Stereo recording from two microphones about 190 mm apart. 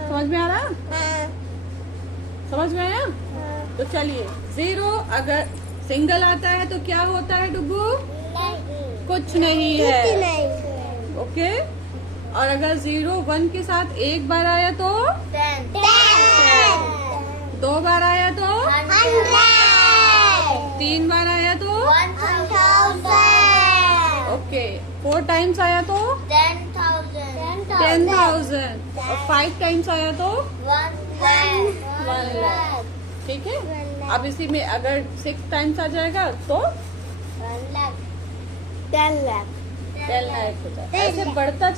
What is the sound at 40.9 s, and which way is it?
A woman's voice, 40° right (ahead or behind).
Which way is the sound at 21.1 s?
50° right (ahead or behind).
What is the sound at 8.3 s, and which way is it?
Children playing, 30° right (ahead or behind).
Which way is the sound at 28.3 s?
45° right (ahead or behind).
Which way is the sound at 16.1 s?
35° right (ahead or behind).